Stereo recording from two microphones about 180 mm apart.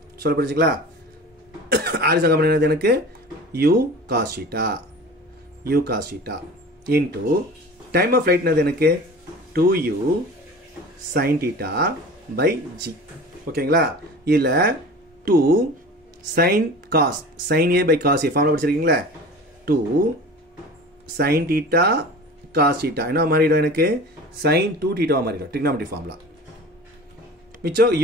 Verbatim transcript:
சொல்ல புரிஞ்சுங்களா? ஆரிய சமன்பாடு என்னது எனக்கு? u cos theta u cos theta into time of flight என்னது எனக்கு? two u sin theta by g. ஓகேங்களா? இல்ல two sin cos sin a by cos a formula படிச்சிருக்கீங்களா? two sin theta cos theta என்ன மாறிடும் எனக்கு? sin two theta மாறிடும். trigonometry formula. மிச்சம்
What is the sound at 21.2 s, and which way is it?
Speech, 55° right (ahead or behind).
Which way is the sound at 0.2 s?
60° right (ahead or behind).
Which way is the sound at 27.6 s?
60° right (ahead or behind).